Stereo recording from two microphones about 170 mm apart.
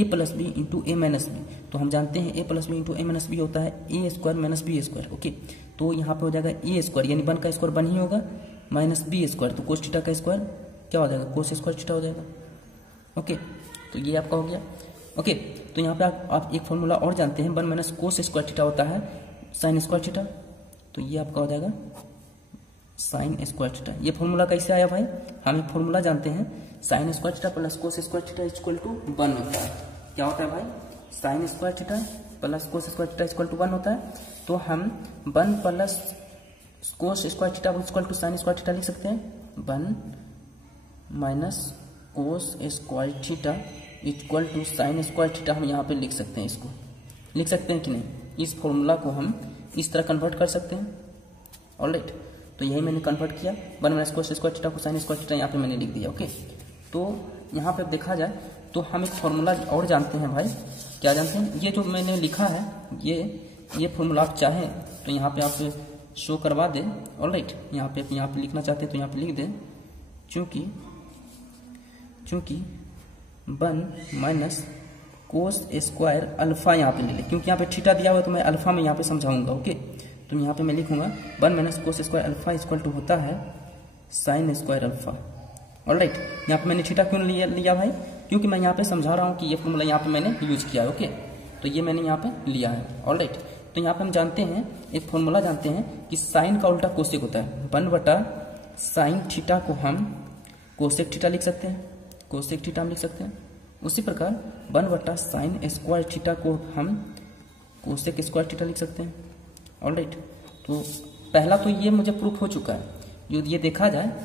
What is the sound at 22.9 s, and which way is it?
Speech, 40° left (ahead or behind).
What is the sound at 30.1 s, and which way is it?
A man's voice, 15° left (ahead or behind).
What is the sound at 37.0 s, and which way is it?
Speech, 20° left (ahead or behind).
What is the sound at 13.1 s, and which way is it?
A man's voice, 40° left (ahead or behind).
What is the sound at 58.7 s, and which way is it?
A man's voice, 30° left (ahead or behind).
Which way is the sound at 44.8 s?
25° left (ahead or behind).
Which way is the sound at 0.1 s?
45° left (ahead or behind).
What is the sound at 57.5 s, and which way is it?
A man's voice, 20° left (ahead or behind).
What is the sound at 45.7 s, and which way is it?
A man's voice, 25° left (ahead or behind).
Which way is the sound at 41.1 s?
25° left (ahead or behind).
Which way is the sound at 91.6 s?
35° left (ahead or behind).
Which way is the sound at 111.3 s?
35° left (ahead or behind).